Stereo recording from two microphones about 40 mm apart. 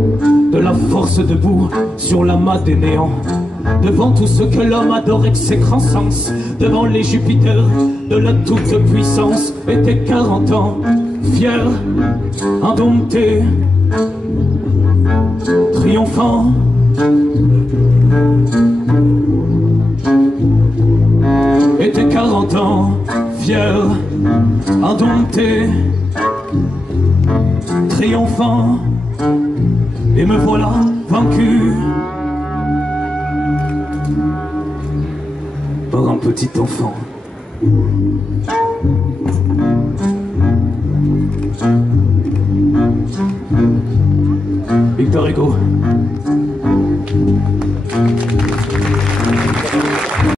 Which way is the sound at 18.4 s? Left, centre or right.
Centre.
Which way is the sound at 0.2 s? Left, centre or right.
Right.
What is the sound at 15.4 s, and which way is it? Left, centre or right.
Music, centre.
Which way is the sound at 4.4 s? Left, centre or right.
Right.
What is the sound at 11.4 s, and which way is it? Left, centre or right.
Music, right.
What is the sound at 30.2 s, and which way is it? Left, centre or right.
Music, centre.